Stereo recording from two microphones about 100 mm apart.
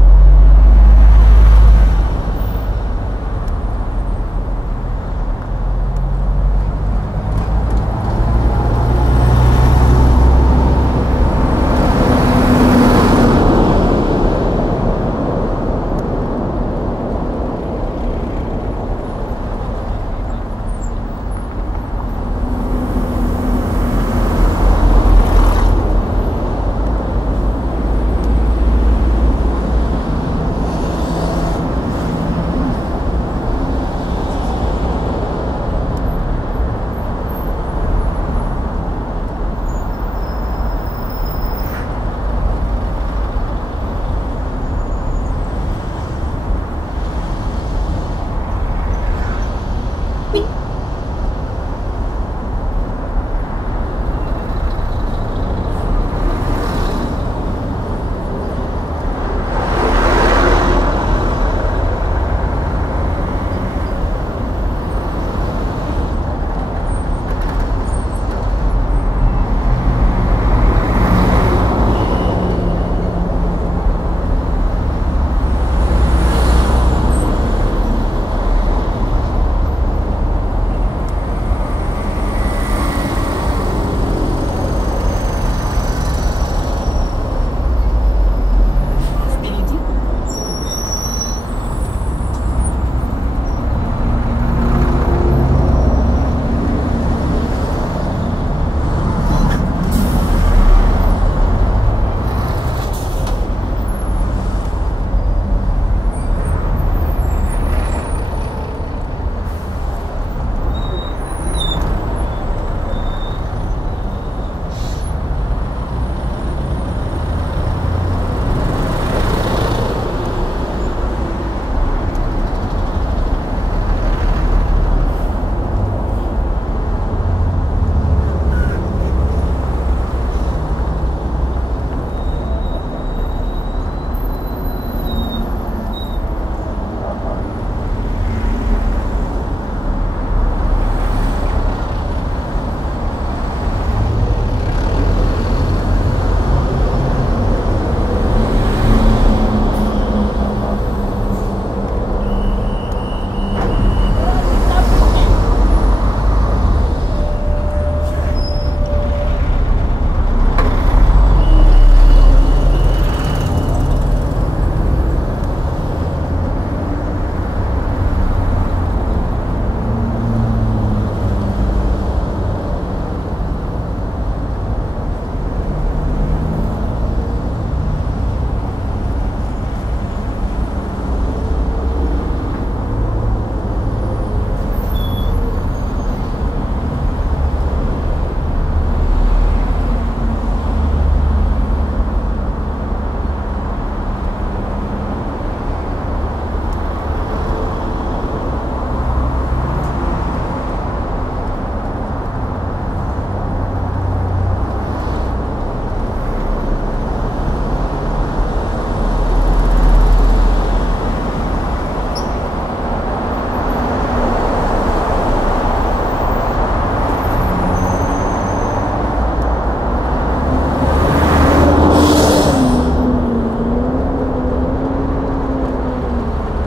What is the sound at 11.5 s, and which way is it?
Vehicle, 30° right (ahead or behind).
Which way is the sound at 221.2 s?
35° right (ahead or behind).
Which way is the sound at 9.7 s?
45° left (ahead or behind).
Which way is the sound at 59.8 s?
35° right (ahead or behind).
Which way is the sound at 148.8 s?
40° right (ahead or behind).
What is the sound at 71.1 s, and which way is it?
Vehicle, 40° right (ahead or behind).